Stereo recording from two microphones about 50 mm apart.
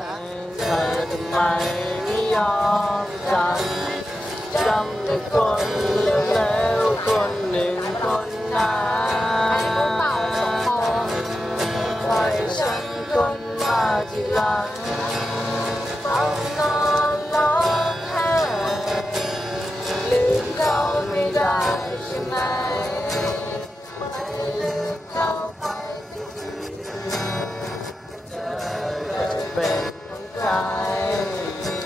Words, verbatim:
เธอทำไมไม่ยอมกันจำแต่คนแล้วคนหนึ่งคนนั้นปล่อยฉันคนมาทีหลังต้องนอนร้องไห้ลืมเขาไม่ได้ใช่ไหมไม่ลืมเขาไปเธอเป็นของใคร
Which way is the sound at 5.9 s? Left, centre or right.
Centre.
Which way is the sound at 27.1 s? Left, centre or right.
Centre.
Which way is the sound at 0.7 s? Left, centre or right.
Centre.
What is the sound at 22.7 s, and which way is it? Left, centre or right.
Music, centre.